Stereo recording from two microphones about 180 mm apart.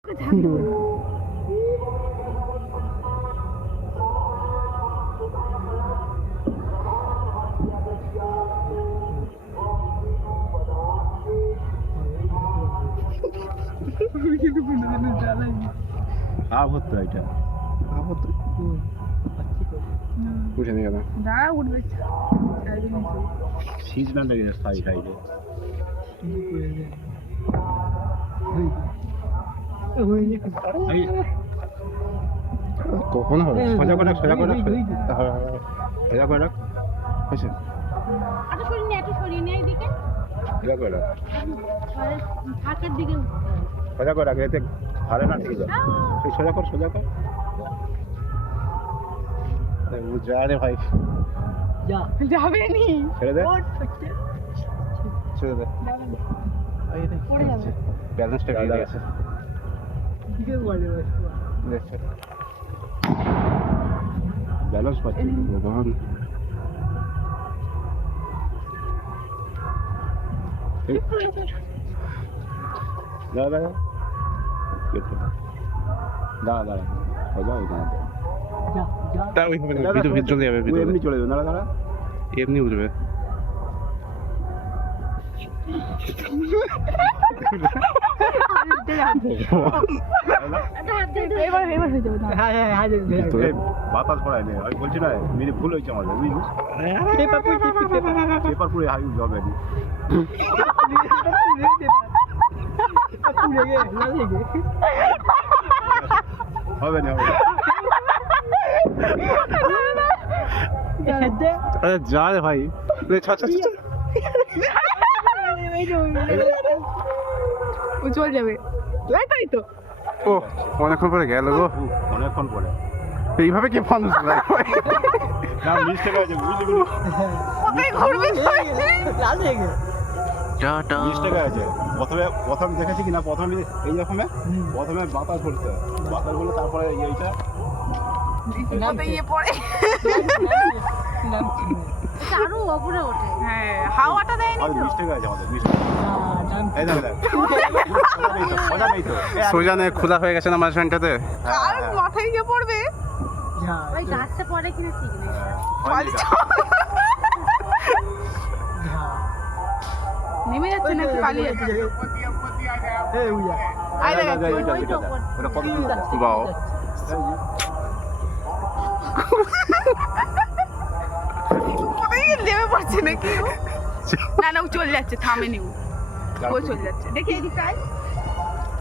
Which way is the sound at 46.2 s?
50° right (ahead or behind).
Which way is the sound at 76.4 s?
25° right (ahead or behind).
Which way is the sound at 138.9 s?
5° right (ahead or behind).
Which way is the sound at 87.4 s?
15° right (ahead or behind).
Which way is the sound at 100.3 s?
55° right (ahead or behind).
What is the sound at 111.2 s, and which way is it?
Speech, 35° right (ahead or behind).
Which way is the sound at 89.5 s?
35° right (ahead or behind).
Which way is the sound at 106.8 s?
15° right (ahead or behind).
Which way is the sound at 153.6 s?
15° right (ahead or behind).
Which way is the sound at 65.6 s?
55° right (ahead or behind).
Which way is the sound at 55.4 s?
55° right (ahead or behind).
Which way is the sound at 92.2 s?
35° right (ahead or behind).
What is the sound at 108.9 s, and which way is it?
Speech, 15° right (ahead or behind).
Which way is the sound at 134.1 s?
35° right (ahead or behind).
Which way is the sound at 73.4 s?
25° right (ahead or behind).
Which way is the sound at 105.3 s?
40° right (ahead or behind).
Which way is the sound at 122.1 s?
30° right (ahead or behind).